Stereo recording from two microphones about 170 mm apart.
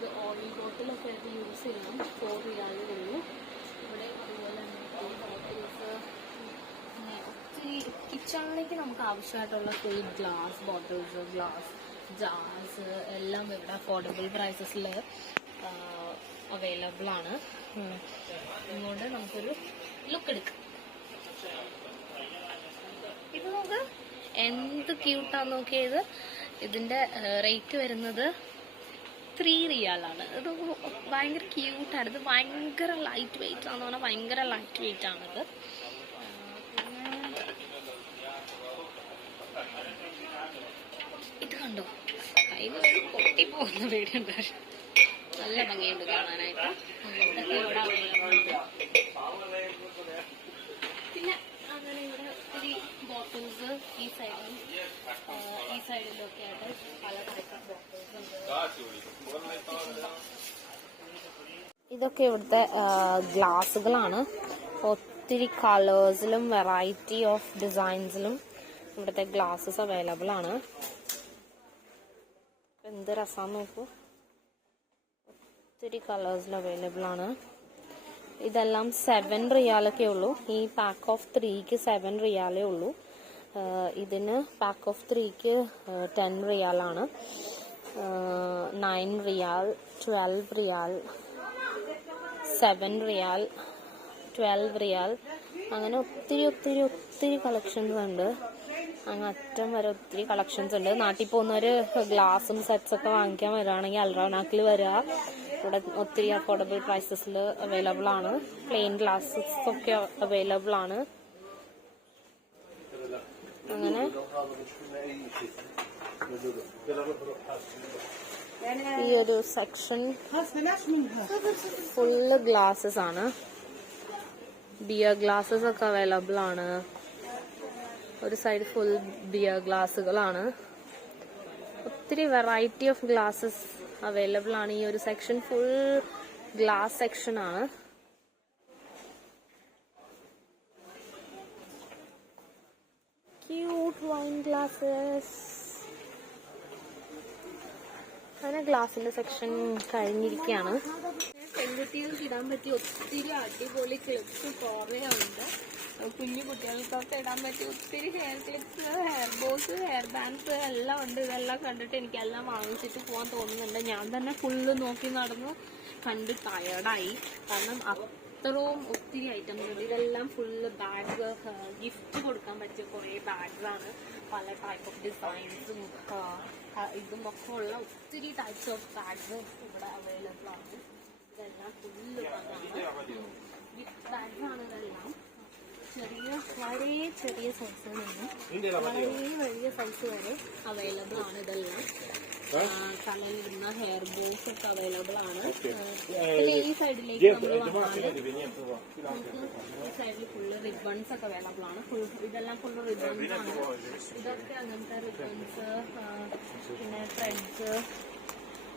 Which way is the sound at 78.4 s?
35° left (ahead or behind).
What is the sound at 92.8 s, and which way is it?
A woman's voice, 30° left (ahead or behind).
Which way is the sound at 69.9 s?
40° left (ahead or behind).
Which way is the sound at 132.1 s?
5° right (ahead or behind).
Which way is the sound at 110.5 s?
30° left (ahead or behind).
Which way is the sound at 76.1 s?
30° left (ahead or behind).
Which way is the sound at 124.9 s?
Centre (ahead or behind).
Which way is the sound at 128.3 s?
5° right (ahead or behind).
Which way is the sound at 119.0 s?
20° left (ahead or behind).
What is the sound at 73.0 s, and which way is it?
A woman's voice, 30° left (ahead or behind).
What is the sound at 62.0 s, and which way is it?
A woman's voice, 25° left (ahead or behind).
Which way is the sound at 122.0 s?
15° left (ahead or behind).